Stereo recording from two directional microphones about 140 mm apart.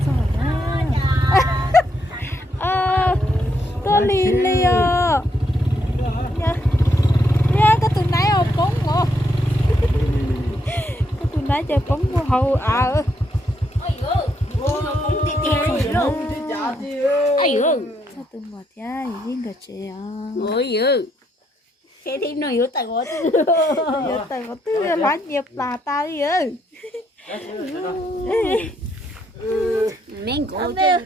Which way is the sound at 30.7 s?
35° right (ahead or behind).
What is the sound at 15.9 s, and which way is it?
Music, 15° left (ahead or behind).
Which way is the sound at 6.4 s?
20° left (ahead or behind).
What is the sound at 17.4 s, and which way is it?
Speech, 60° left (ahead or behind).